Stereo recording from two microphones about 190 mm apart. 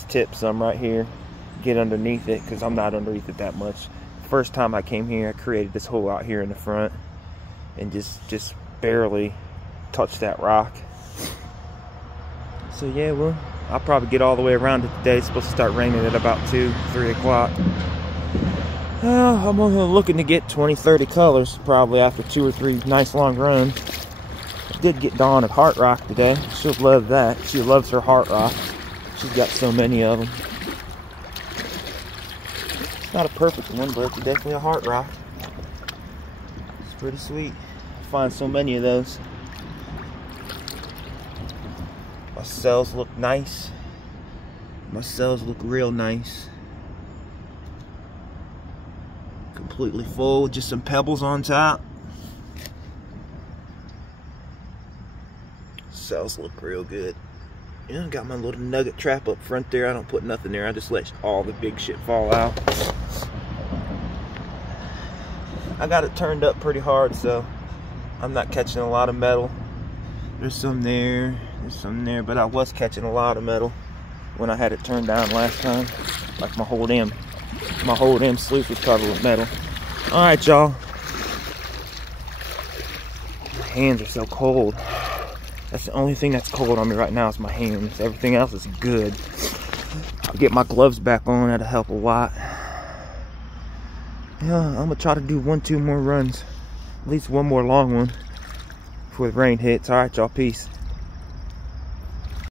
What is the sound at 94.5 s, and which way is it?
Speech, 25° right (ahead or behind).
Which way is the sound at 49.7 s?
90° right.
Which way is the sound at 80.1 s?
30° right (ahead or behind).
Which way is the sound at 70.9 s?
30° left (ahead or behind).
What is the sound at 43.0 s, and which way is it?
Speech, 5° right (ahead or behind).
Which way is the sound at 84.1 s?
15° right (ahead or behind).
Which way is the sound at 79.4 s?
70° left (ahead or behind).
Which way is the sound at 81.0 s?
65° left (ahead or behind).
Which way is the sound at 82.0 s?
65° left (ahead or behind).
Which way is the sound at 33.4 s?
35° right (ahead or behind).